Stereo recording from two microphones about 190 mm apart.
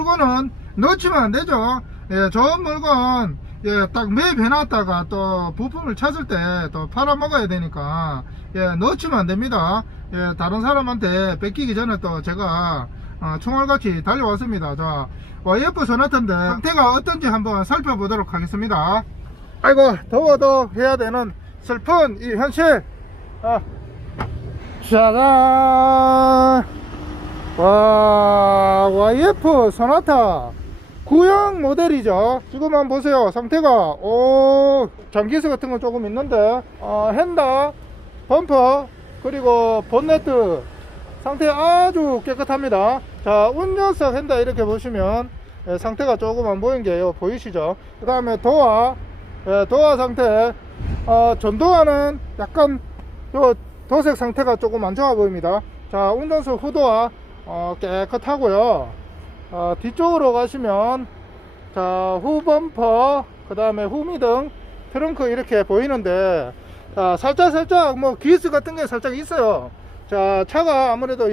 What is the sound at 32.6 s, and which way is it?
Speech, 15° right (ahead or behind).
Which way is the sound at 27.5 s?
10° right (ahead or behind).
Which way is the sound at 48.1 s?
20° right (ahead or behind).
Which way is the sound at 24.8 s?
30° right (ahead or behind).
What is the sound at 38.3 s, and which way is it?
Speech, centre (ahead or behind).